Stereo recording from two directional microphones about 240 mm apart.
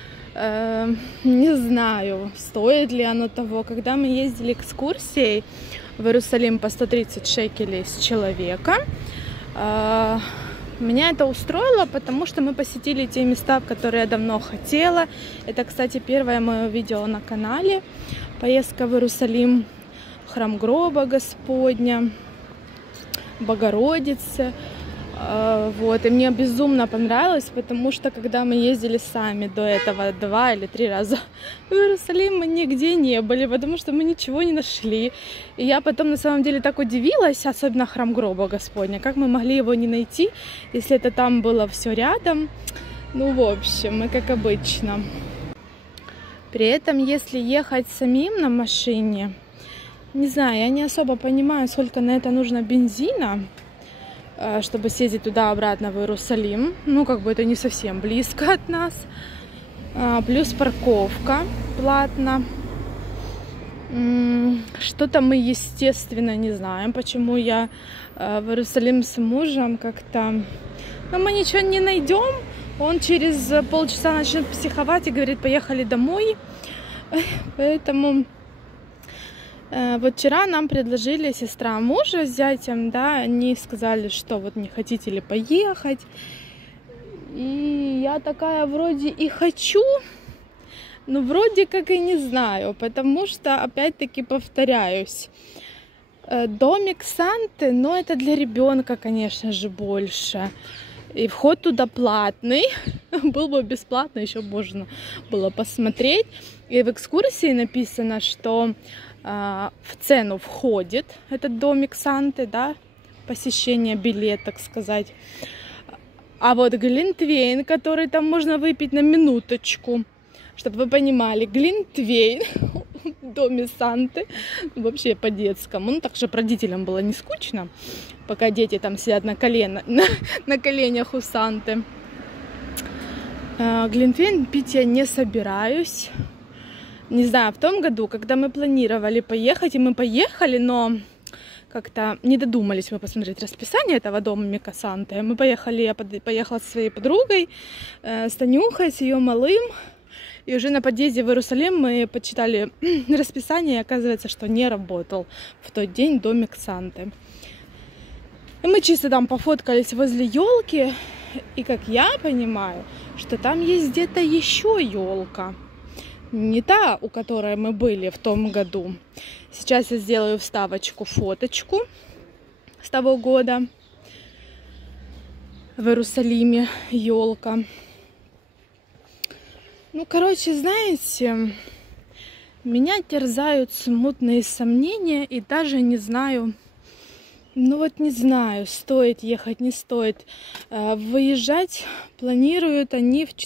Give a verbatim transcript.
э, не знаю, стоит ли оно того. Когда мы ездили экскурсией в Иерусалим по сто тридцать шекелей с человека, э, меня это устроило, потому что мы посетили те места, в которые я давно хотела. Это, кстати, первое мое видео на канале. Поездка в Иерусалим, храм гроба Господня, Богородицы. Вот, и мне безумно понравилось, потому что когда мы ездили сами до этого два или три раза в Иерусалим, мы нигде не были, потому что мы ничего не нашли. И я потом на самом деле так удивилась, особенно храм гроба Господня, как мы могли его не найти, если это там было все рядом. Ну, в общем, мы как обычно. При этом, если ехать самим на машине, не знаю, я не особо понимаю, сколько на это нужно бензина, чтобы съездить туда-обратно в Иерусалим. Ну, как бы это не совсем близко от нас. Плюс парковка платно. Что-то мы, естественно, не знаем, почему я в Иерусалим с мужем как-то... Но мы ничего не найдем. Он через полчаса начнет психовать и говорит, поехали домой. Поэтому... Вот вчера нам предложили сестра мужа с зятем, да, они сказали, что вот не хотите ли поехать. И я такая вроде и хочу, но вроде как и не знаю, потому что, опять-таки, повторяюсь, домик Санты, но это для ребенка, конечно же, больше. И вход туда платный, был бы бесплатно, еще можно было посмотреть. И в экскурсии написано, что в цену входит этот домик Санты, да, посещение, билет, так сказать. А вот глинтвейн, который там можно выпить на минуточку, чтобы вы понимали, глинтвейн в доме Санты, вообще по-детскому, ну так, чтобы родителям было не скучно, пока дети там сидят на, колено, на, на коленях у Санты. Глинтвейн пить я не собираюсь. Не знаю, в том году, когда мы планировали поехать, и мы поехали, но как-то не додумались мы посмотреть расписание этого домика Санты. Мы поехали, я поехала со своей подругой, э, с Танюхой, с ее малым. И уже на подъезде в Иерусалим мы почитали расписание, и оказывается, что не работал в тот день домик Санты. И мы чисто там пофоткались возле елки, и как я понимаю, что там есть где-то еще елка. Не та, у которой мы были в том году. Сейчас я сделаю вставочку, фоточку с того года. В Иерусалиме елка. Ну, короче, знаете, меня терзают смутные сомнения. И даже не знаю, ну вот не знаю, стоит ехать, не стоит. Выезжать планируют они в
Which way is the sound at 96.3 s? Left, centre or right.
Left.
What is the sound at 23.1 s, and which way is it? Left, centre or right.
Speech, left.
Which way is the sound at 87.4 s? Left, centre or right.
Left.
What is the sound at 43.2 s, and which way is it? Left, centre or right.
Speech, left.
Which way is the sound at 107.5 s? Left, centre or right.
Left.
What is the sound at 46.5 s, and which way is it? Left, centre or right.
Speech, centre.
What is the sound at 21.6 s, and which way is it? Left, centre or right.
Speech, left.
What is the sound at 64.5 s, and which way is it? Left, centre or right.
A woman's voice, left.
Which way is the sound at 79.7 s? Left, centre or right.
Left.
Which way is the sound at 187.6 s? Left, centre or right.
Left.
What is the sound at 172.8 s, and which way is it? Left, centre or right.
Speech, left.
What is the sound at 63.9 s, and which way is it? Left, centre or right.
Humming, centre.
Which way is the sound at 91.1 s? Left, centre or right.
Left.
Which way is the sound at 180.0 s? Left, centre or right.
Left.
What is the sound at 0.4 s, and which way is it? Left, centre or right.
Speech, centre.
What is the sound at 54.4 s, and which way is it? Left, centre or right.
Speech, left.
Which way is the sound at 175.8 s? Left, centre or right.
Centre.